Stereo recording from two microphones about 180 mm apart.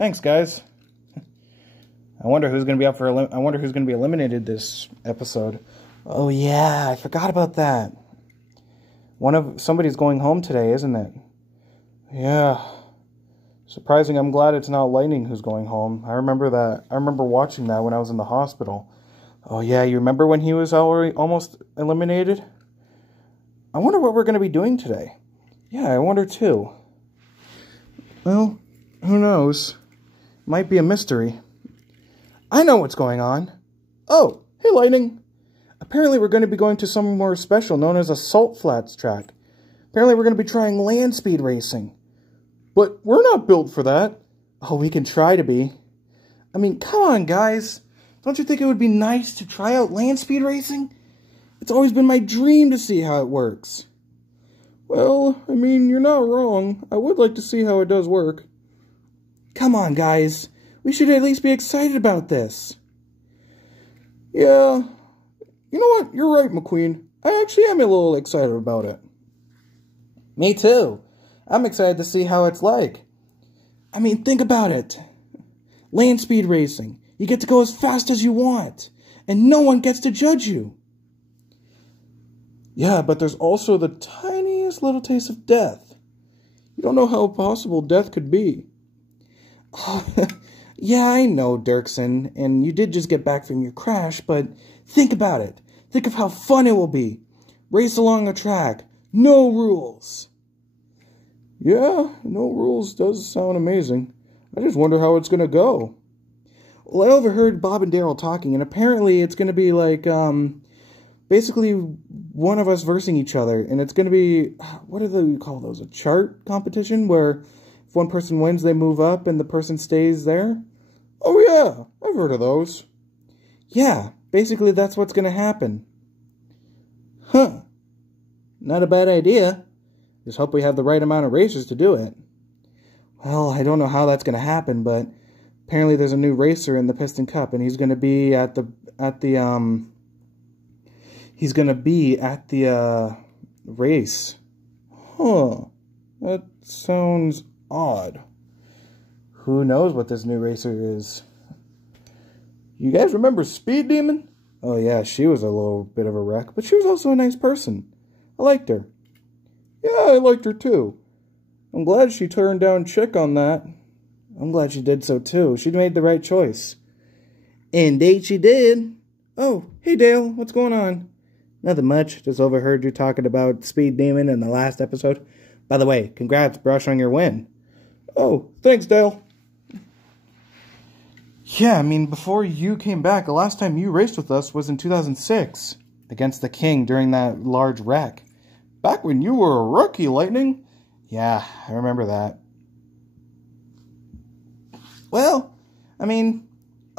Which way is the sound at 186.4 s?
20° left (ahead or behind).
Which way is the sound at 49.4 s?
15° left (ahead or behind).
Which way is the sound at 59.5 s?
35° left (ahead or behind).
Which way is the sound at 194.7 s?
20° left (ahead or behind).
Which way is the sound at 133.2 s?
35° left (ahead or behind).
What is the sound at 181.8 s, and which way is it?
Speech, 10° left (ahead or behind).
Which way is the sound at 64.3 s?
35° left (ahead or behind).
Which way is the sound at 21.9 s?
30° left (ahead or behind).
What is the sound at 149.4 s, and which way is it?
Speech, 30° left (ahead or behind).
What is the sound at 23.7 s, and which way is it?
Speech, 30° left (ahead or behind).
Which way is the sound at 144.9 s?
40° left (ahead or behind).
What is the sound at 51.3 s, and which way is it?
Speech, 30° left (ahead or behind).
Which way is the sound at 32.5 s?
25° left (ahead or behind).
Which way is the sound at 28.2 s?
Centre (ahead or behind).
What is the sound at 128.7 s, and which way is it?
Speech, 35° left (ahead or behind).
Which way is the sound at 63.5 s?
35° left (ahead or behind).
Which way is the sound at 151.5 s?
30° left (ahead or behind).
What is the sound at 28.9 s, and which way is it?
Speech, 20° left (ahead or behind).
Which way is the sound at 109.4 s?
35° left (ahead or behind).